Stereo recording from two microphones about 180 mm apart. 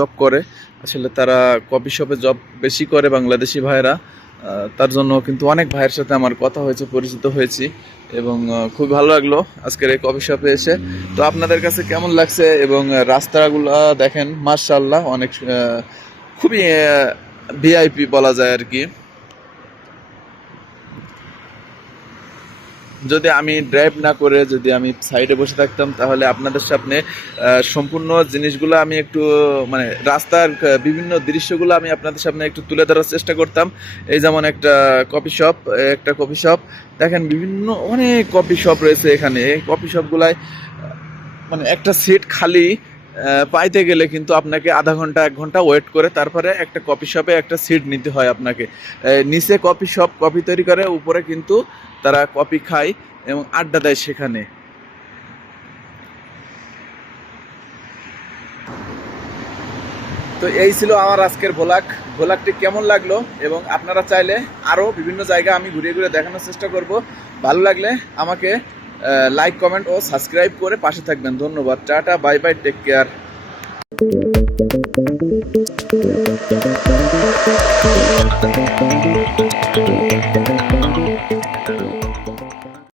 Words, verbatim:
Job করে, আসলে তারা কফি শপে জব বেশি করে বাংলাদেশি ভাইরা, তার জন্য কিন্তু অনেক ভাইয়ের সাথে আমার কথা হয়েছে, পরিচিত হয়েছি এবং খুব ভালো লাগলো আজকের এই কফি শপে এসে। তো আপনাদের কাছে কেমন লাগছে এবং রাস্তাগুলো দেখেন মাশাআল্লাহ অনেক খুবই ভিআইপি বলা যায় আর কি। যদি আমি ড্রাইভ না করে যদি আমি সাইডে বসে থাকতাম তাহলে আপনাদের সামনে সম্পূর্ণ জিনিসগুলো আমি একটু মানে রাস্তার বিভিন্ন দৃশ্যগুলো আমি আপনাদের সামনে একটু তুলে ধরার চেষ্টা করতাম। এই যেমন একটা কফি শপ, একটা কফি শপ দেখেন, বিভিন্ন অনেক কফি শপ রয়েছে এখানে। এই কফি শপগুলায় মানে একটা সিট খালি পাইতে গেলে কিন্তু আপনাকে আধা ঘন্টা এক ঘন্টা ওয়েট করে তারপরে একটা কফি শপে একটা সিট নিতে হয় আপনাকে। নিচে কফি শপ কফি তৈরি করে, উপরে কিন্তু তারা কফি খায় এবং আড্ডা দেয় সেখানে। তো এই ছিল আমার আজকের ভ্লগ। ভ্লগটি কেমন লাগলো এবং আপনারা চাইলে আরও বিভিন্ন জায়গা আমি ঘুরিয়ে ঘুরে দেখানোর চেষ্টা করব। ভালো লাগলে আমাকে লাইক, কমেন্ট ও সাবস্ক্রাইব করে পাশে থাকবেন। ধন্যবাদ। Tata, bye bye, take care.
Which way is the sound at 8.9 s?
30° right (ahead or behind).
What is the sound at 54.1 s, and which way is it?
Speech, 10° right (ahead or behind).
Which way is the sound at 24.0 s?
35° right (ahead or behind).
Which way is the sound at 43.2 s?
10° left (ahead or behind).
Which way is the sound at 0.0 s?
20° right (ahead or behind).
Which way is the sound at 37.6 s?
5° right (ahead or behind).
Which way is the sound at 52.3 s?
5° left (ahead or behind).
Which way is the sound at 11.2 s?
5° right (ahead or behind).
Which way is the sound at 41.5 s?
45° right (ahead or behind).